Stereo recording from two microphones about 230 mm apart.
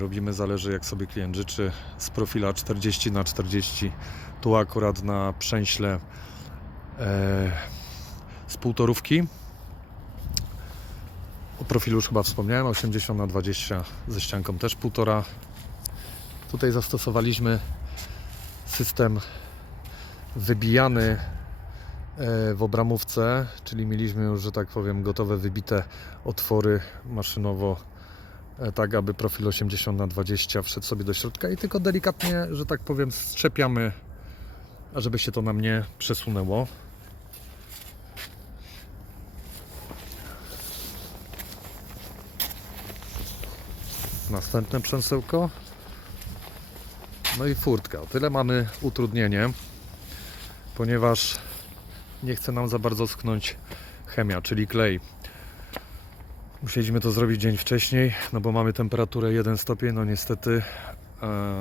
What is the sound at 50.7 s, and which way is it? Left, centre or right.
Speech, centre.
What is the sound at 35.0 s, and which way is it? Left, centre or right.
Speech, centre.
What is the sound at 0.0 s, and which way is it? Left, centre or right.
Speech, centre.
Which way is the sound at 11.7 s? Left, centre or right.
Centre.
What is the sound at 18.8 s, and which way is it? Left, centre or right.
Speech, centre.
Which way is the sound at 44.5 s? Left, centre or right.
Centre.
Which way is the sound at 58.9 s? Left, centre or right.
Centre.